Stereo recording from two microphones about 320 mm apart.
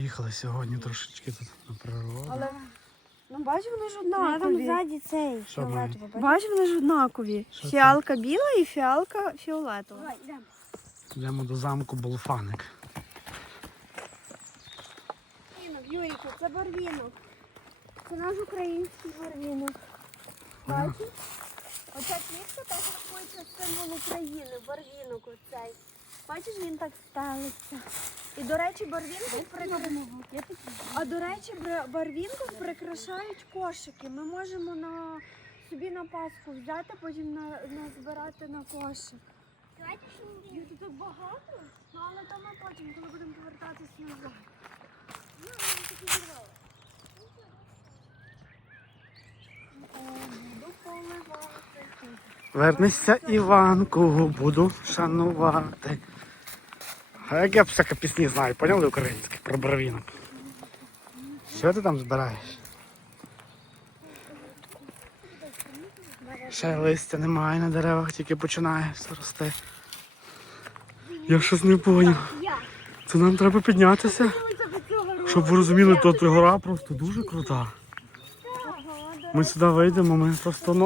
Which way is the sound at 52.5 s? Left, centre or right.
Centre.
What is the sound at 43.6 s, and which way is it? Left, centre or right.
Speech, centre.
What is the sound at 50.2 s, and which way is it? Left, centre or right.
Speech, centre.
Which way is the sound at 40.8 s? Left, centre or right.
Right.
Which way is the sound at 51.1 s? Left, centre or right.
Centre.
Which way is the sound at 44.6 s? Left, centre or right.
Centre.